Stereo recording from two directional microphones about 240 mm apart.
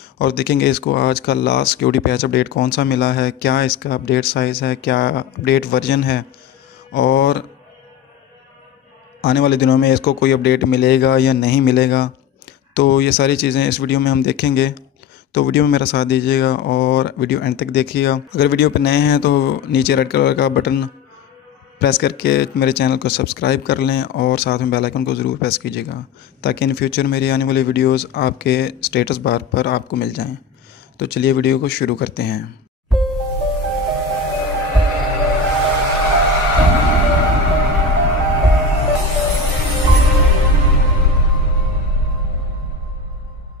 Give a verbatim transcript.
और देखेंगे इसको आज का लास्ट सिक्योरिटी पैच अपडेट कौन सा मिला है, क्या इसका अपडेट साइज़ है, क्या अपडेट वर्जन है और आने वाले दिनों में इसको कोई अपडेट मिलेगा या नहीं मिलेगा। तो ये सारी चीज़ें इस वीडियो में हम देखेंगे, तो वीडियो में मेरा साथ दीजिएगा और वीडियो एंड तक देखिएगा। अगर वीडियो पर नए हैं तो नीचे रेड कलर का बटन प्रेस करके मेरे चैनल को सब्सक्राइब कर लें और साथ में बेल आइकन को ज़रूर प्रेस कीजिएगा ताकि इन फ्यूचर मेरी आने वाली वीडियोस आपके स्टेटस बार पर आपको मिल जाएं। तो चलिए वीडियो को शुरू करते हैं।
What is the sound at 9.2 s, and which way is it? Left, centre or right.
Speech, left.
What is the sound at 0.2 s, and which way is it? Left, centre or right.
Speech, left.